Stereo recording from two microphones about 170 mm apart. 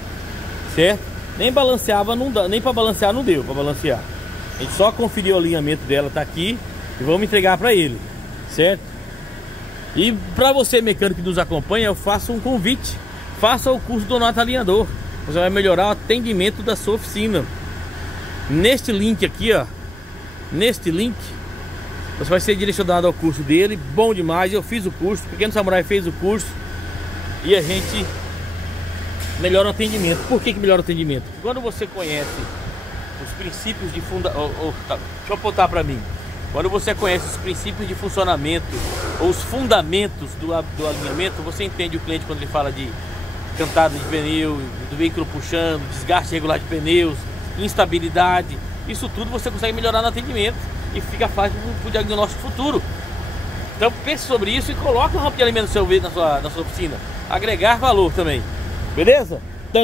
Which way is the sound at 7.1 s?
10° left (ahead or behind).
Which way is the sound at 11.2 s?
Centre (ahead or behind).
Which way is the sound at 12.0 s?
20° left (ahead or behind).